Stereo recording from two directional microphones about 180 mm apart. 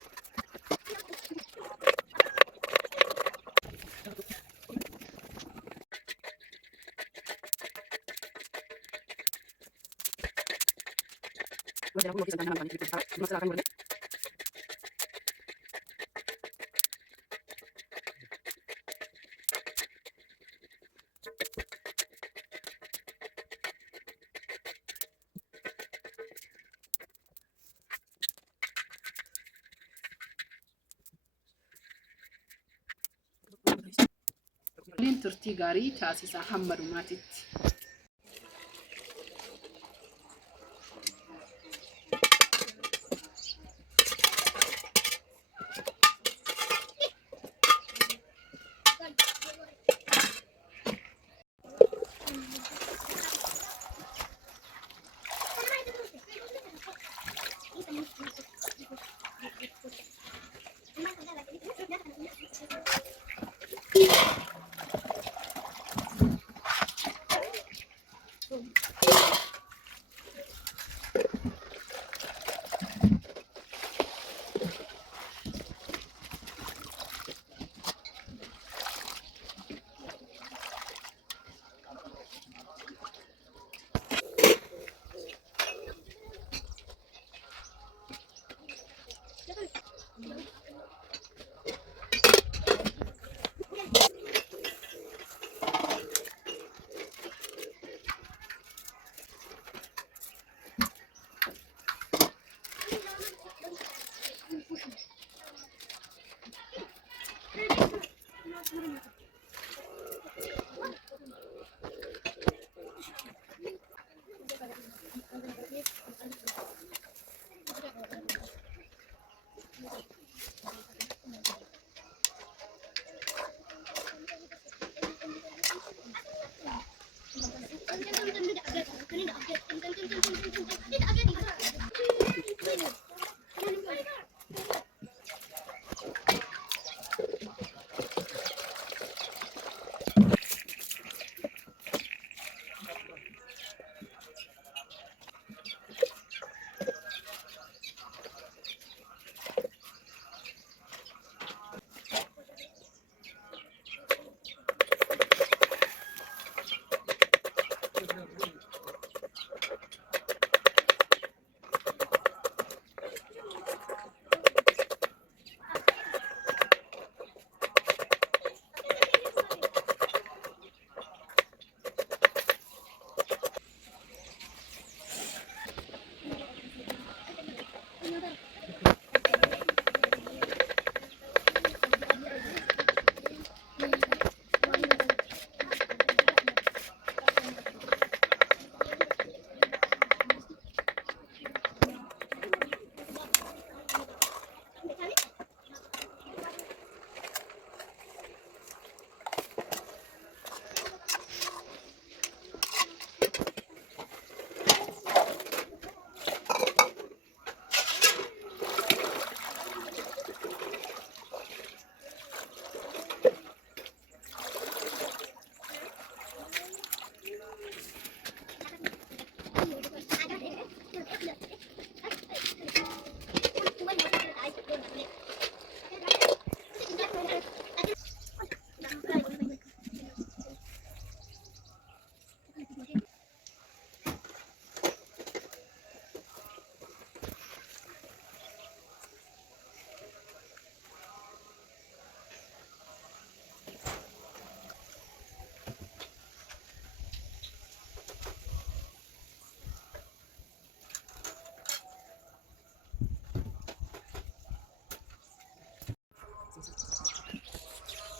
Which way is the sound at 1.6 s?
10° left (ahead or behind).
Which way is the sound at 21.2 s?
10° left (ahead or behind).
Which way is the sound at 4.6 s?
20° left (ahead or behind).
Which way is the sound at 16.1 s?
10° left (ahead or behind).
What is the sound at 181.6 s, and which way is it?
Music, 10° left (ahead or behind).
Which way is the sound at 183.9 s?
10° left (ahead or behind).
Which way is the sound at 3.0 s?
30° left (ahead or behind).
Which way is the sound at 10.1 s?
Centre (ahead or behind).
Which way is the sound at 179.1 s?
20° left (ahead or behind).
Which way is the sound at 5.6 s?
10° left (ahead or behind).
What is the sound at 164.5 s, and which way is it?
Music, 10° left (ahead or behind).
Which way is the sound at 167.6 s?
10° left (ahead or behind).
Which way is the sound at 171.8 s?
15° left (ahead or behind).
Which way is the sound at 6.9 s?
5° left (ahead or behind).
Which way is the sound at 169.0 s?
30° left (ahead or behind).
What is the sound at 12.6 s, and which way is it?
Speech, 5° left (ahead or behind).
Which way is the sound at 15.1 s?
5° left (ahead or behind).